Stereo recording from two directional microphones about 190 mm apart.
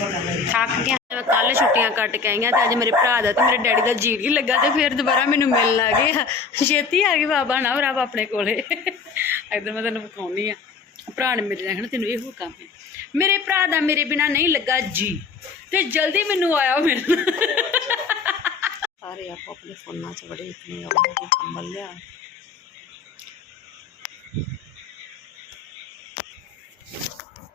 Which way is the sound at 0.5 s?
5° right (ahead or behind).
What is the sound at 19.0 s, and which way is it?
Speech, 20° left (ahead or behind).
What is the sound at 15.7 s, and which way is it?
Chuckle, 10° right (ahead or behind).